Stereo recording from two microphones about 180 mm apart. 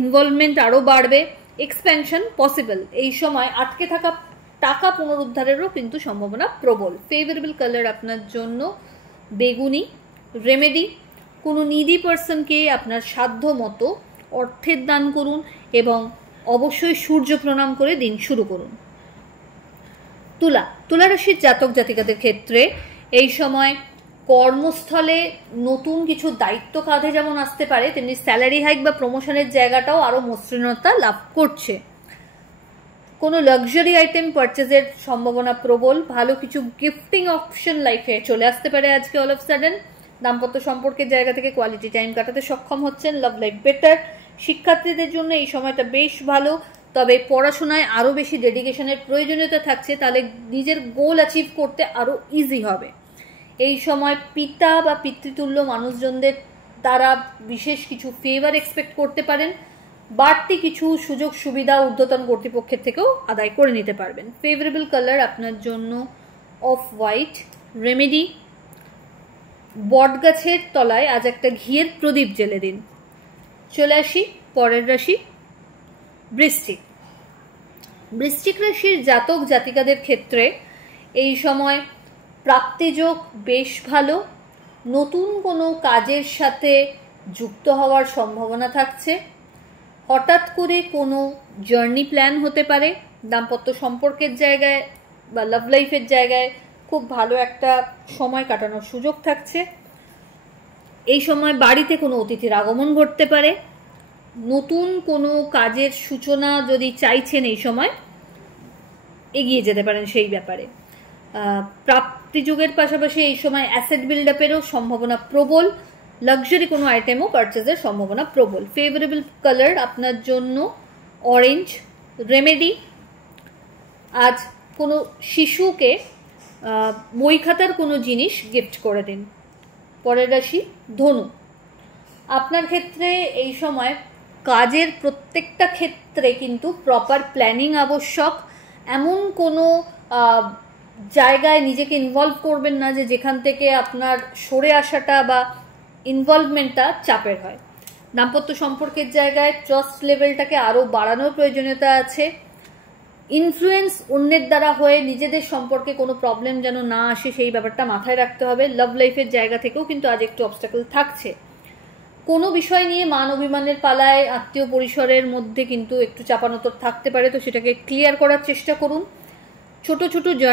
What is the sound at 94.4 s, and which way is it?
A woman's voice, 40° right (ahead or behind).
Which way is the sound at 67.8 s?
30° right (ahead or behind).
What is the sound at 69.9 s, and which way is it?
A woman's voice, 25° right (ahead or behind).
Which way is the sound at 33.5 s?
15° right (ahead or behind).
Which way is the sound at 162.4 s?
20° right (ahead or behind).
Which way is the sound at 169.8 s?
30° right (ahead or behind).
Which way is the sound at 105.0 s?
40° right (ahead or behind).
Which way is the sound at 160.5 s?
20° right (ahead or behind).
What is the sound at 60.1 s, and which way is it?
A woman's voice, 15° right (ahead or behind).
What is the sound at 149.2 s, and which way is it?
A woman's voice, 15° right (ahead or behind).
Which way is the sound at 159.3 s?
40° right (ahead or behind).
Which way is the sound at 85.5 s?
10° right (ahead or behind).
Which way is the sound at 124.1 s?
20° right (ahead or behind).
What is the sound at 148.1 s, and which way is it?
Speech, 45° right (ahead or behind).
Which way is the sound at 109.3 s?
30° right (ahead or behind).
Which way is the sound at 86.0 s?
25° right (ahead or behind).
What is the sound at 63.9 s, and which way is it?
A woman's voice, 30° right (ahead or behind).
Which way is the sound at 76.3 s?
30° right (ahead or behind).